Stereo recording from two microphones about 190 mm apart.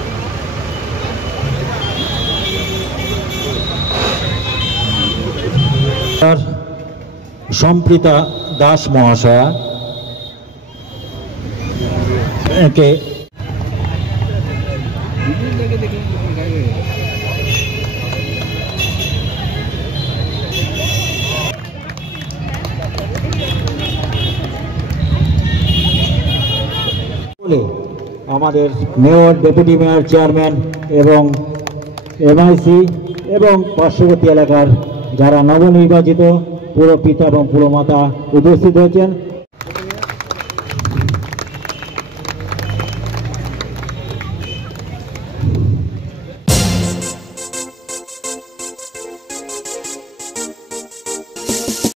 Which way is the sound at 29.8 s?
65° right (ahead or behind).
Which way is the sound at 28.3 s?
65° right (ahead or behind).